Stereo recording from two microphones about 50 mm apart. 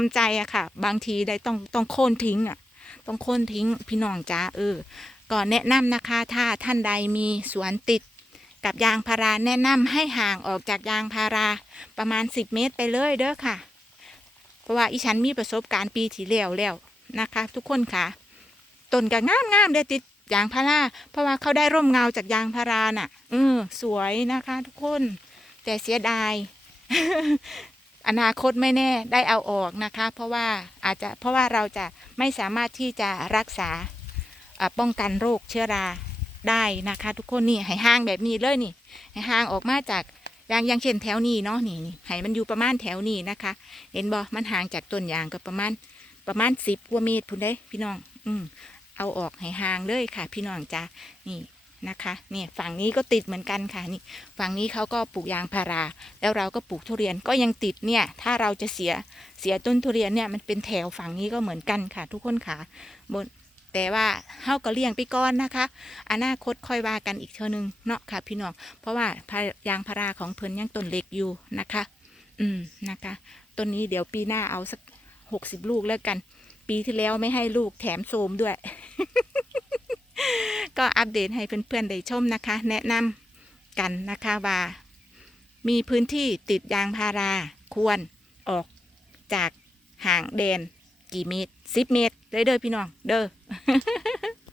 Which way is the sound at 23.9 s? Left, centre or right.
Left.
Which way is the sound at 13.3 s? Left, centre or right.
Centre.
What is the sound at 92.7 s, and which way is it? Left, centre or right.
A woman's voice, centre.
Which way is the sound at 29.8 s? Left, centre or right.
Centre.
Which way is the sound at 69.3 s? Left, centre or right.
Left.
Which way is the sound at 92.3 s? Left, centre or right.
Centre.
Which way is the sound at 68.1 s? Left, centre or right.
Centre.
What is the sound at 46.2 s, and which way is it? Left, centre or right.
Speech, left.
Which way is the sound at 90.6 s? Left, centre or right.
Centre.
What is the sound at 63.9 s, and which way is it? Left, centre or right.
Speech, centre.